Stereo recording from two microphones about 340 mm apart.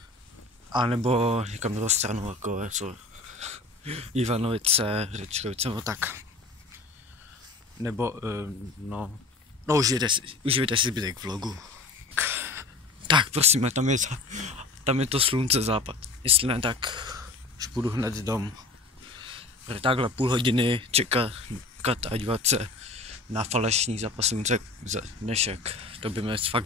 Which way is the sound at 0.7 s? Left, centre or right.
Centre.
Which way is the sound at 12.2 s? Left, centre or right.
Centre.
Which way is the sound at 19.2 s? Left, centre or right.
Centre.